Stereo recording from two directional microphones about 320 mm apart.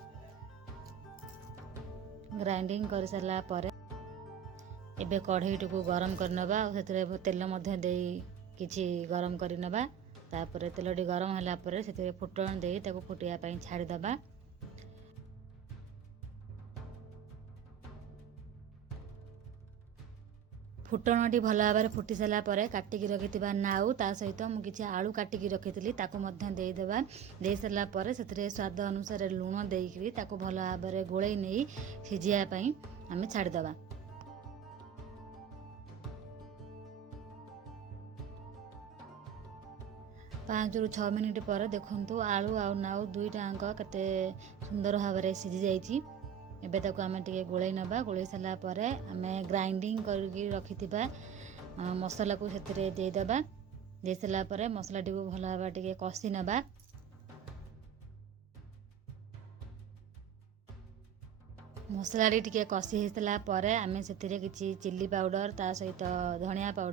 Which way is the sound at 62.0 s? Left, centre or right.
Right.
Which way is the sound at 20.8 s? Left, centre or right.
Right.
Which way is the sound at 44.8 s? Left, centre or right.
Right.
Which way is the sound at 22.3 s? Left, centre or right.
Right.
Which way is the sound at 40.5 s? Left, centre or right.
Right.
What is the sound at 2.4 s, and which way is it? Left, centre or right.
Speech, right.